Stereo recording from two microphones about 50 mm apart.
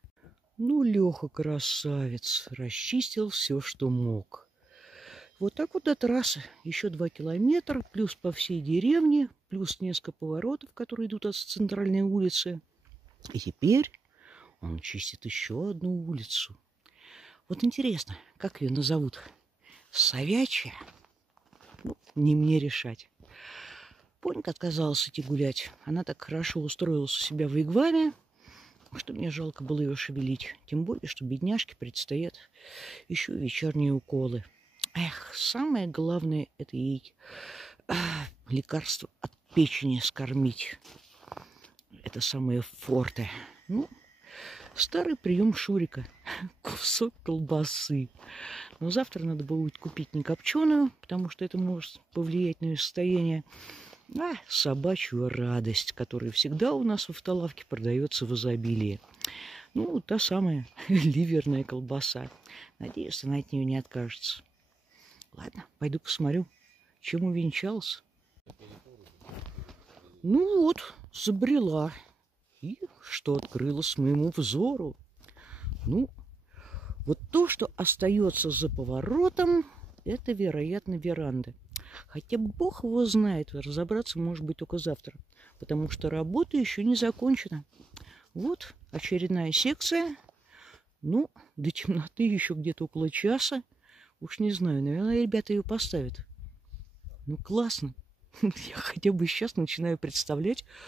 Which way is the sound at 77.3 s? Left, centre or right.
Right.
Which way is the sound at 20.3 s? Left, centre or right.
Centre.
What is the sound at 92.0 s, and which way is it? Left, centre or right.
Speech, right.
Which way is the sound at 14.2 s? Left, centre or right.
Right.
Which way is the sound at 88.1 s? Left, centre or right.
Centre.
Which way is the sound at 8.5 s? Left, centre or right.
Centre.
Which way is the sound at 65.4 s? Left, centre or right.
Centre.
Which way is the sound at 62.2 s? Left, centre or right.
Centre.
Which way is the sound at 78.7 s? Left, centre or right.
Centre.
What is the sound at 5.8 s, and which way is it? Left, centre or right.
Speech, centre.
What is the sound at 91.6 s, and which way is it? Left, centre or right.
Speech, centre.